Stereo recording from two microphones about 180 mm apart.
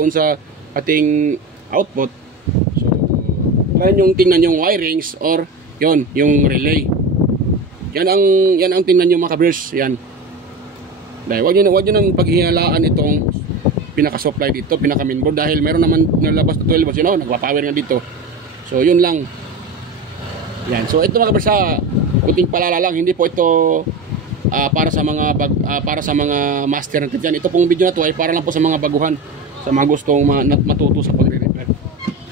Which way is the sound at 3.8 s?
55° right (ahead or behind).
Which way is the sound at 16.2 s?
55° right (ahead or behind).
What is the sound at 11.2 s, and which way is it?
Speech, 55° right (ahead or behind).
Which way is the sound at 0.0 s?
50° right (ahead or behind).